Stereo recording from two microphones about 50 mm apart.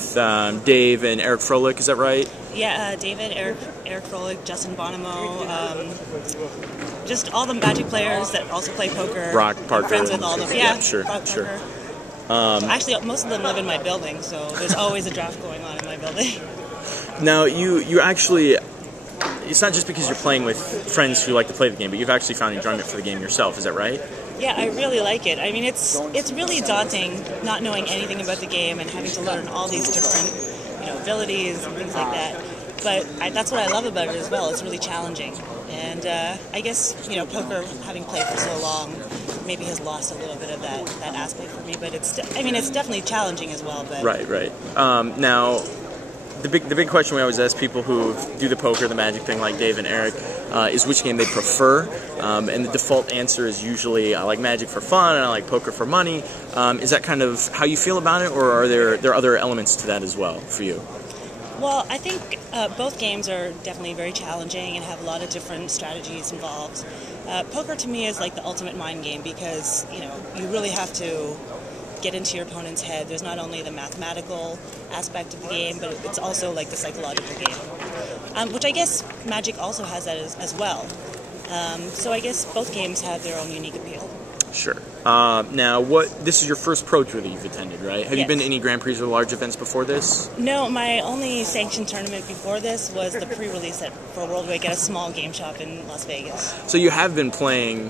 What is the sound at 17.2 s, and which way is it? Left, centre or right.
Speech, right.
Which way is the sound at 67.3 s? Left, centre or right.
Centre.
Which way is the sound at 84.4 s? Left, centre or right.
Right.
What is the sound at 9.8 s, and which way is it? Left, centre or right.
A man's voice, centre.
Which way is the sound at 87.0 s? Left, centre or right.
Right.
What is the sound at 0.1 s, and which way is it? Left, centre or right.
Speech, right.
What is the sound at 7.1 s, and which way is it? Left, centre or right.
A man's voice, centre.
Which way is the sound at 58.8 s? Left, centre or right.
Right.